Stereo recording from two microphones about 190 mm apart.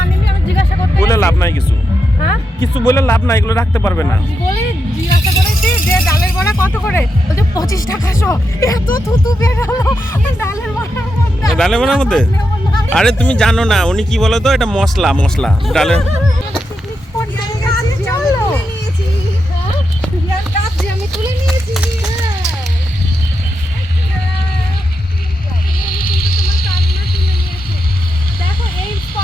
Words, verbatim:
বলে লাভ নাই কিছু, হ্যাঁ কিছু বলে লাভ নাই, এগুলো রাখতে পারবে না। বলে জিজ্ঞাসা করেছি যে ডালের বড়া কত করে, বলছে পঁচিশ টাকা শো। এত থুতু বের হলো ডালের বড়ার মধ্যে। ডালের বড়ার মধ্যে আরে তুমি জানো না উনি কি বলো তো, এটা মশলা মশলা ডালের।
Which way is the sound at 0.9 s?
15° left (ahead or behind).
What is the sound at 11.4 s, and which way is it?
Speech, centre (ahead or behind).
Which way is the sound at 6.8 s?
15° left (ahead or behind).